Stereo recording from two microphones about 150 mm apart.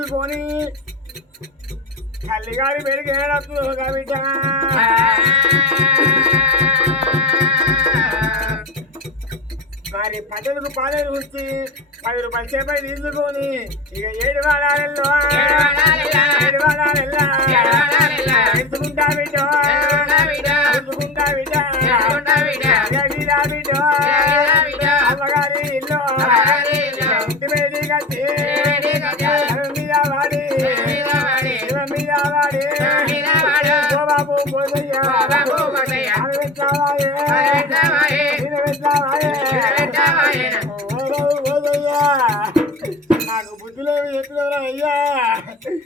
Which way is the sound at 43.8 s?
15° right (ahead or behind).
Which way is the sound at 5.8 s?
10° right (ahead or behind).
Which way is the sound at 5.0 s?
40° right (ahead or behind).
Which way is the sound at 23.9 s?
10° right (ahead or behind).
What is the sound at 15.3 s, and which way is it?
Music, 5° right (ahead or behind).